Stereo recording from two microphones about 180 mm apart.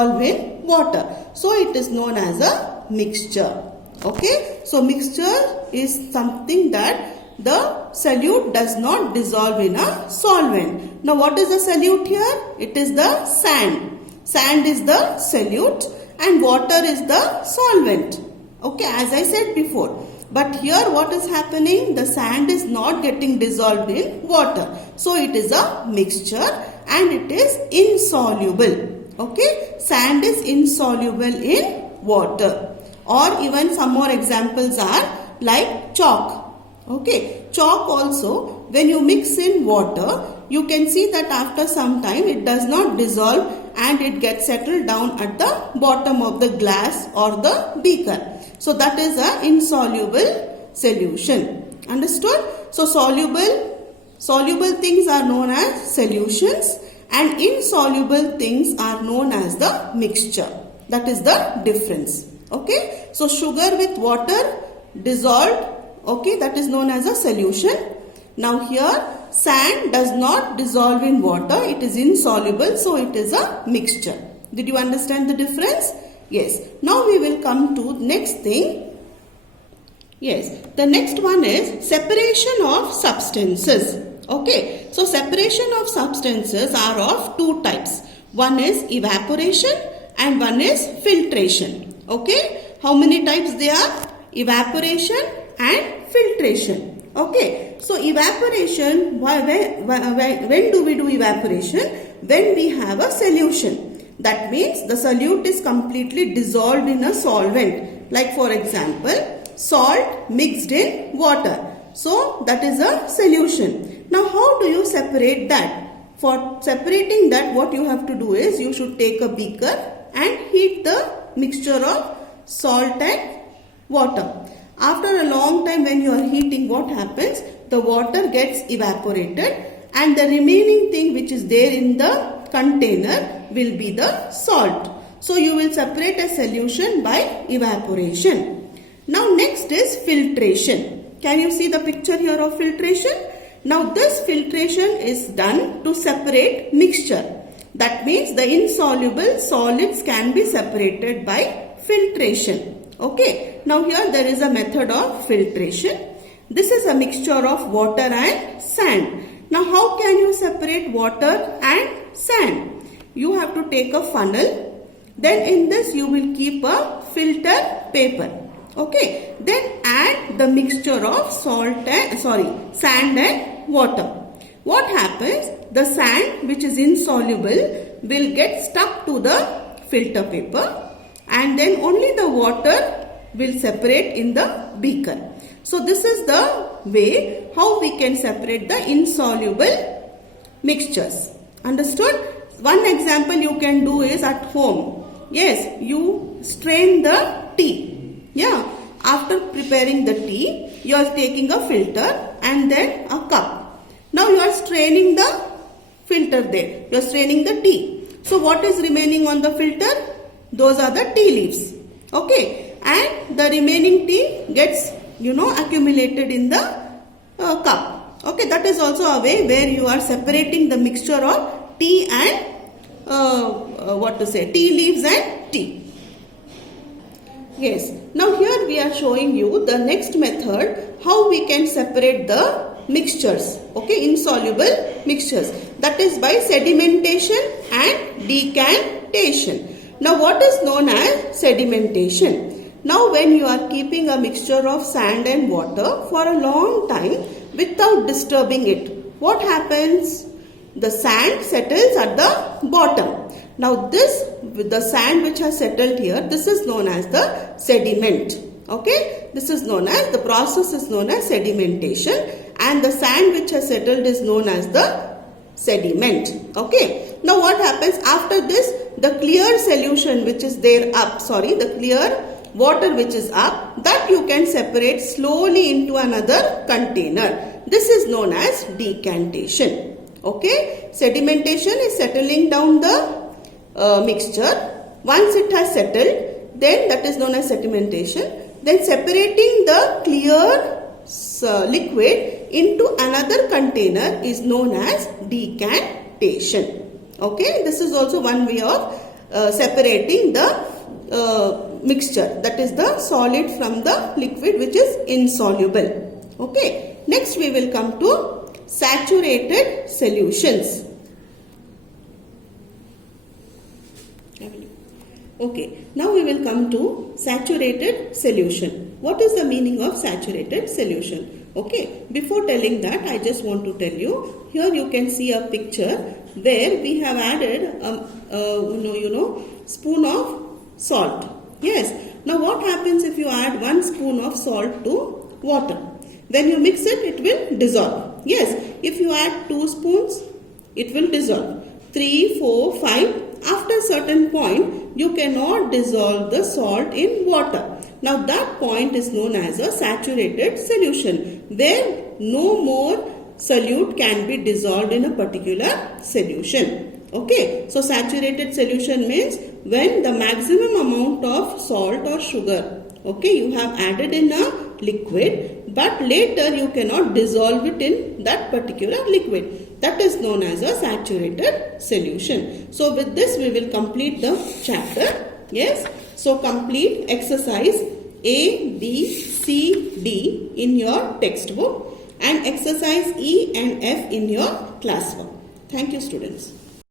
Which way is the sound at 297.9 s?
55° left (ahead or behind).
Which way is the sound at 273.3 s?
55° left (ahead or behind).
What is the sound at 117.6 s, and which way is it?
A woman's voice, 55° left (ahead or behind).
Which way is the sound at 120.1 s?
75° left (ahead or behind).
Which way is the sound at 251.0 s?
55° left (ahead or behind).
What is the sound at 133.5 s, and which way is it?
A woman's voice, 80° left.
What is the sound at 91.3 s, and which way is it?
A woman's voice, 55° left (ahead or behind).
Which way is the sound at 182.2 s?
90° left.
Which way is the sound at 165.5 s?
80° left.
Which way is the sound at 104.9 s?
65° left (ahead or behind).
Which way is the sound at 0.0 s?
60° left (ahead or behind).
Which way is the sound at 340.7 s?
55° left (ahead or behind).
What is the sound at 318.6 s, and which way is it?
A woman's voice, 50° left (ahead or behind).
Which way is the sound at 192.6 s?
80° left.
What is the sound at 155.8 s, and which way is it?
A woman's voice, 75° left (ahead or behind).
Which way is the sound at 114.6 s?
90° left.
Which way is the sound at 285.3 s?
55° left (ahead or behind).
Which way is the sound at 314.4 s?
45° left (ahead or behind).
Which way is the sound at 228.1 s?
55° left (ahead or behind).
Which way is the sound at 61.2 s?
55° left (ahead or behind).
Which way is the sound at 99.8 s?
70° left (ahead or behind).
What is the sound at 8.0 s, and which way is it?
A woman's voice, 55° left (ahead or behind).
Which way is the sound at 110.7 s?
70° left (ahead or behind).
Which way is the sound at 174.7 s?
85° left.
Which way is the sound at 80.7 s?
55° left (ahead or behind).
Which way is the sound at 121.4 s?
90° left.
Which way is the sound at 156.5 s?
85° left.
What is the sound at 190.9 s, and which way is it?
A woman's voice, 90° left.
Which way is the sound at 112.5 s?
80° left.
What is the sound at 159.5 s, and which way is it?
A woman's voice, 80° left.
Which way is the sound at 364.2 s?
60° left (ahead or behind).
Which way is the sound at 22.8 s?
50° left (ahead or behind).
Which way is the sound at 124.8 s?
80° left.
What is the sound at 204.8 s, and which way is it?
A woman's voice, 80° left.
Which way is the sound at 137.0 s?
80° left.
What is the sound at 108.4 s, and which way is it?
A woman's voice, 90° left.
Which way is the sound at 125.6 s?
90° left.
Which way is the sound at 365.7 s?
55° left (ahead or behind).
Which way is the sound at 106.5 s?
55° left (ahead or behind).